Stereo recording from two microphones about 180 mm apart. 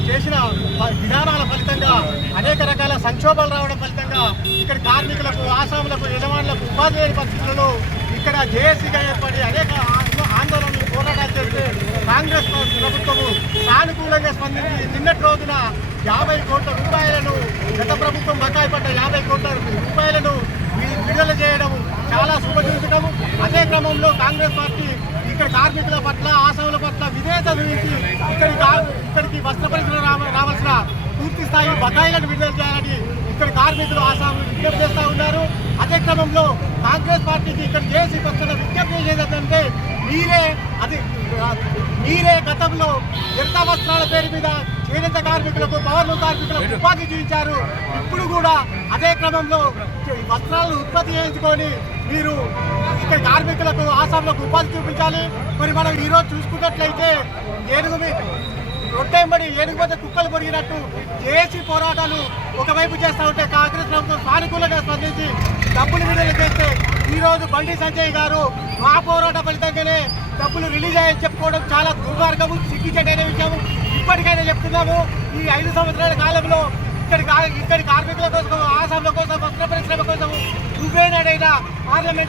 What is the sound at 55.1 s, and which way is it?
A man's voice, 30° left (ahead or behind).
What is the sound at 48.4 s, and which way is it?
A man's voice, 35° left (ahead or behind).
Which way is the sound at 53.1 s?
35° left (ahead or behind).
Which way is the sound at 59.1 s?
35° left (ahead or behind).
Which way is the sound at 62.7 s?
30° left (ahead or behind).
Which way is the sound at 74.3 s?
35° left (ahead or behind).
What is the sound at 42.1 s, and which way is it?
A man's voice, 35° left (ahead or behind).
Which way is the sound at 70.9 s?
35° left (ahead or behind).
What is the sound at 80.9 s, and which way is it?
Speech, 30° left (ahead or behind).